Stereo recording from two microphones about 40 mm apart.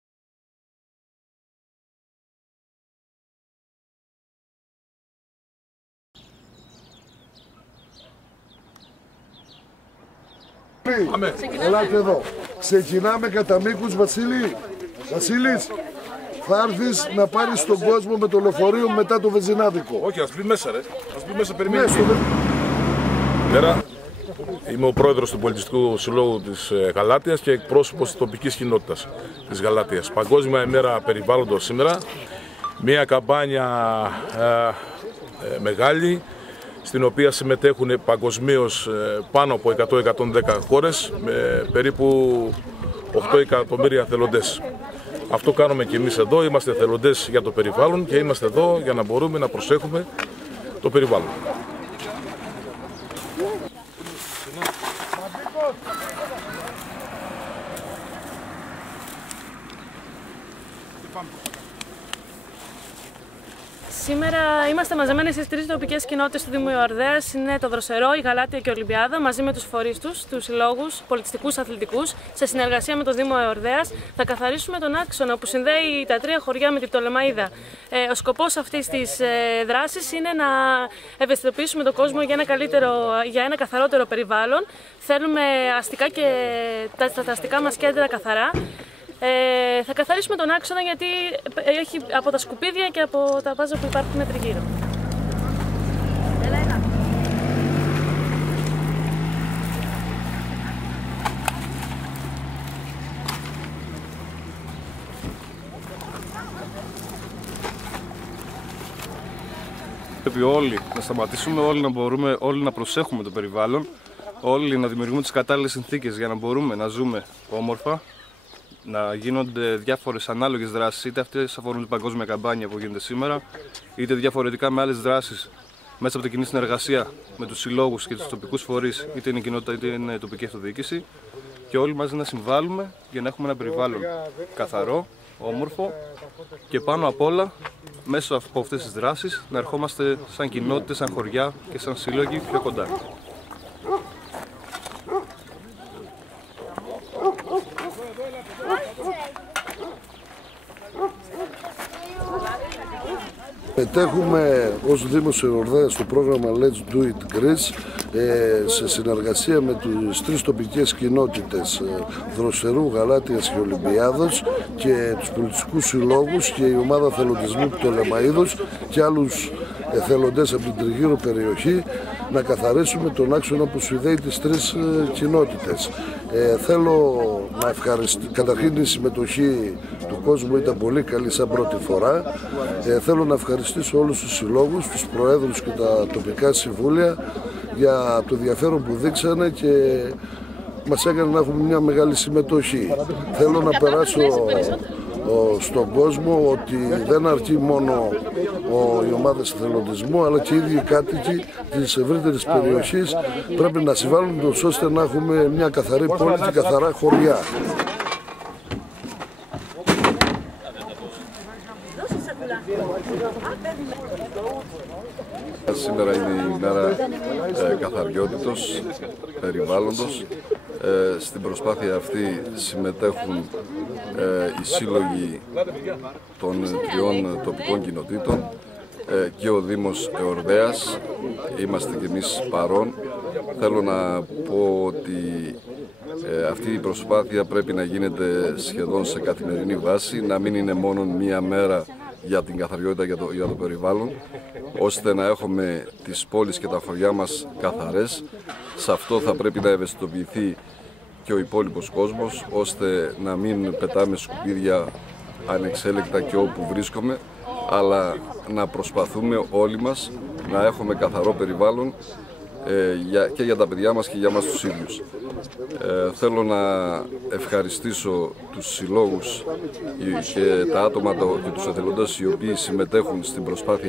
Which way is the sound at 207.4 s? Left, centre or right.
Right.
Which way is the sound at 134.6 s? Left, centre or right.
Centre.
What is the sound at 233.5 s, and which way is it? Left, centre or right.
Speech, centre.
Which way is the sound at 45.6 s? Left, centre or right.
Centre.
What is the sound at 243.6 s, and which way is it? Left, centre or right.
Speech, centre.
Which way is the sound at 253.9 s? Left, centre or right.
Right.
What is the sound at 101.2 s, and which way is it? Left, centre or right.
Horse, centre.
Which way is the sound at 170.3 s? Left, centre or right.
Centre.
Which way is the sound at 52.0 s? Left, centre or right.
Centre.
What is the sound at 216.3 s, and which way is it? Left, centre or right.
Speech, right.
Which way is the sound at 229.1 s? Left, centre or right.
Centre.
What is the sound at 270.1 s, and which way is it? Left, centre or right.
Speech, right.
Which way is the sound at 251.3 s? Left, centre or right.
Centre.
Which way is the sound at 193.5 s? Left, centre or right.
Right.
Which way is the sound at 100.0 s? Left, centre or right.
Left.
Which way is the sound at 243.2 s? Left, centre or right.
Centre.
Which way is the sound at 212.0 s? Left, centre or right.
Right.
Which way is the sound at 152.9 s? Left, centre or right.
Centre.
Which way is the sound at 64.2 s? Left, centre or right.
Centre.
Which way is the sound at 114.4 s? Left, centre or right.
Centre.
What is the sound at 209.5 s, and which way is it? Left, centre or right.
Door, right.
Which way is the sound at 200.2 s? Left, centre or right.
Centre.